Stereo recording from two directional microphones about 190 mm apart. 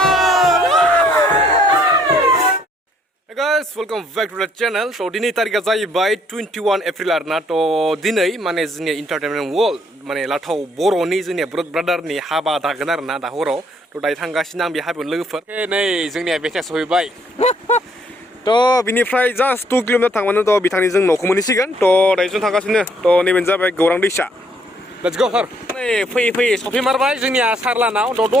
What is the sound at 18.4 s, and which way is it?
Speech, 25° left (ahead or behind).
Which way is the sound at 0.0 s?
Centre (ahead or behind).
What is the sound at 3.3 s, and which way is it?
Speech, centre (ahead or behind).